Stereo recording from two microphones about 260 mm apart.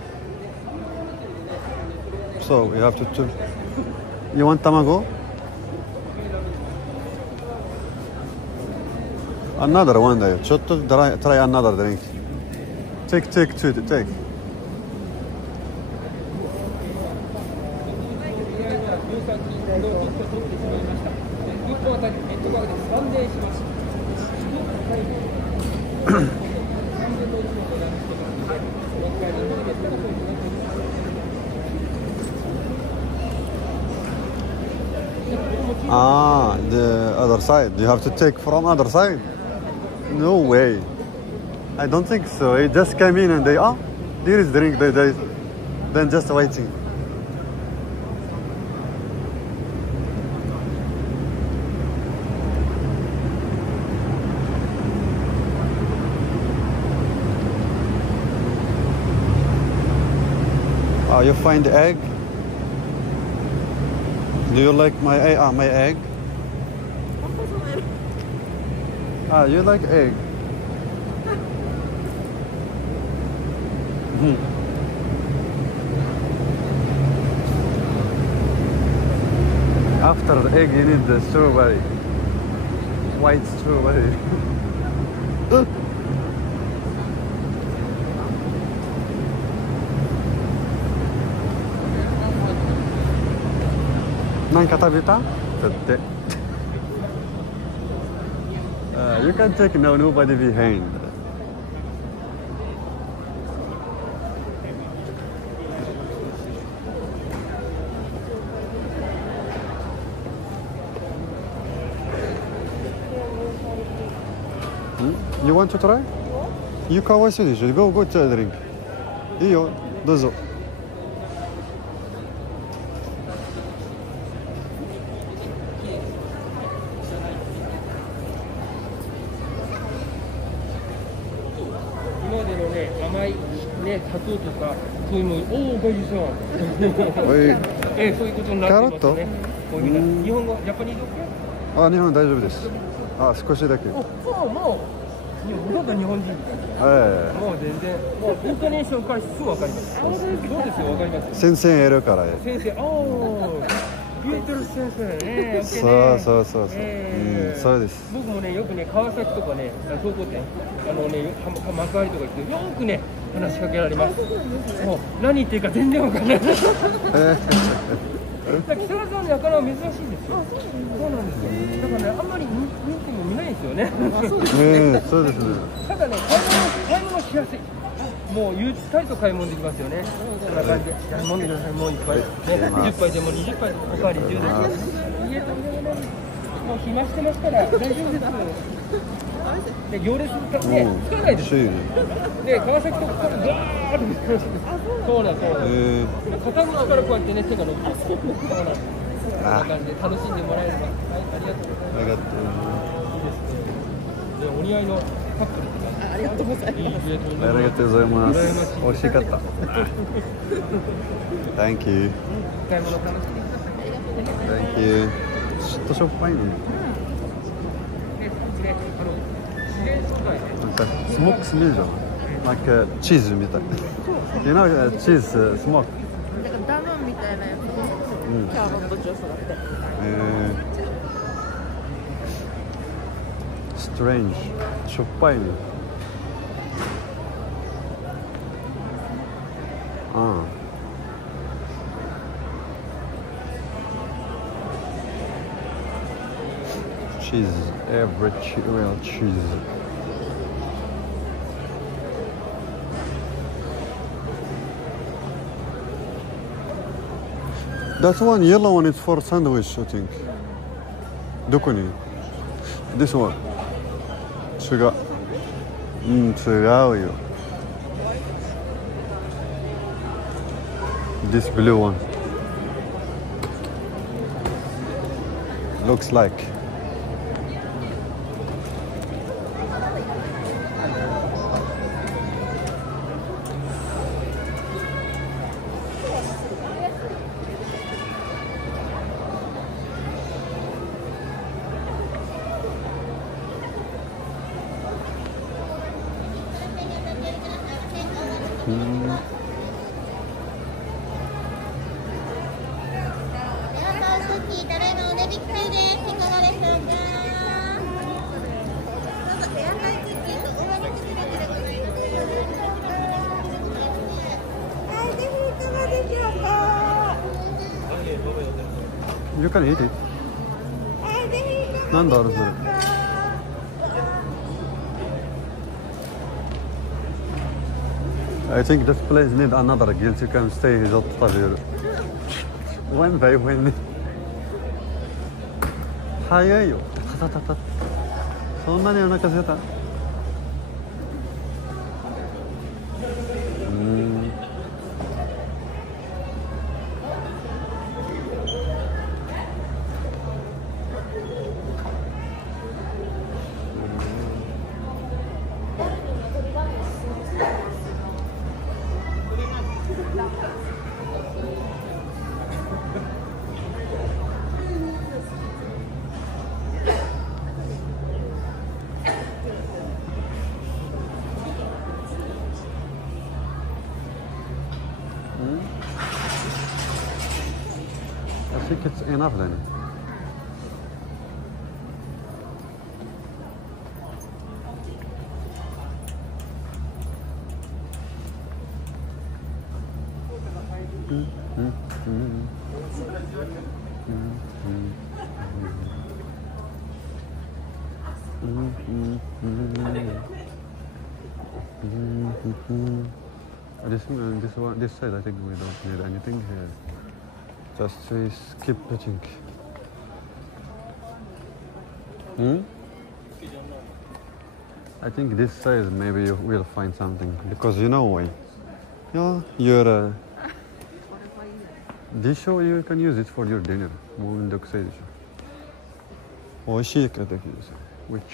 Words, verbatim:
So we have to choose. You want tamago? Another one there. Just try, try another drink. Take, take, two, take. Ah, the other side. You have to take from other side? No way. I don't think so. He just came in and they, oh, there is drink. They, they, then just waiting. Oh, you find egg? Do you like my egg? Ah, my egg? Ah, you like egg? Hmm. After the egg, you need the strawberry. White strawberry. Nanka tabeta? Tatte. Uh, you can take no, nobody behind. Hmm? You want to try? You can always finish it. Go, go to the drink. Io, dozo. Carrot? 日本語、ジャパニーズ OK？ あ、日本大丈夫です。あ、少しだけ。もうもうほとんど日本人。ええ。もう全然もうイントネーションからすぐわかります。そうですよ、わかります。先生いるから。先生、おー、言ってる先生ね。そうそうそうそう。うん、そうです。僕もね、よくね、川崎とかね、東京店、あのね、幕張とか行ってよくね。話しかけられます。もう何言ってるか全然わかんない。木更津はね、なかなか珍しいですよ。そうなんですよ。だからね、あんまり人気も見ないですよね。そうですね。そうですね。ただね、買い物しやすい。もうゆったりと買い物できますよね。こんな感じで、飲んでください。もういっぱい。ね、じゅっぱいでもにじゅっぱいおかわり自由です。もう暇してますから大丈夫です。で行列ね、つかないです。で川崎とかからガーッと見つかるんです。そうなんそうなん。片側からこうやってね手が伸びて、そうなんです。こんな感じで楽しんでもらえれば、はい、ありがとうございます。いいですね。でお似合いのカップルって感じ。ありがとうございます。ありがとうございます。美味しかった。Thank you。買い物楽しんでください。Thank you。ちょっとしょっぱいね。スモークするじゃん。なんかチーズみたい。You know, チーズスモーク。なんかダノンみたいなやつ。キャロットジュースだって。 Strange.しょっぱいね。うん。Cheese, every real cheese. That one yellow one is for sandwich, I think. Dukuni. This one. 違う。うん、違うよ。This blue one. Looks like. Hmm. You can eat it. なんだあれそれ。I think this place need another guild. You can stay here just طبيعي. وين باي وين؟早いよ。たたたた。そんなにお腹空いた？うん。I think it's enough then. Mm, mm, mm, mm, mm, mm. This, this one, this side, I think we don't need anything here. Just we skip pitching. Hmm? I think this side maybe you will find something because you know why. Yeah, your uh, dish you can use it for your dinner. Which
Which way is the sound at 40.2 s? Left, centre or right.
Centre.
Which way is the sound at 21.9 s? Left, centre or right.
Right.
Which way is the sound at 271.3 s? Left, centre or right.
Centre.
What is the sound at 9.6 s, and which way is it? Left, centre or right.
Speech, centre.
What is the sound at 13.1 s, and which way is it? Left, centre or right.
Speech, centre.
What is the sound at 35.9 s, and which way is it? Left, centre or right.
Speech, centre.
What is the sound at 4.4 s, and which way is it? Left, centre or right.
Speech, centre.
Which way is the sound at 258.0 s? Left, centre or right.
Centre.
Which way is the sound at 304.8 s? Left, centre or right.
Centre.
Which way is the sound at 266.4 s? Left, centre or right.
Centre.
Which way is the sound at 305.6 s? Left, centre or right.
Right.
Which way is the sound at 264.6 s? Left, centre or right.
Centre.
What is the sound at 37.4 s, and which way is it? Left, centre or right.
Speech, left.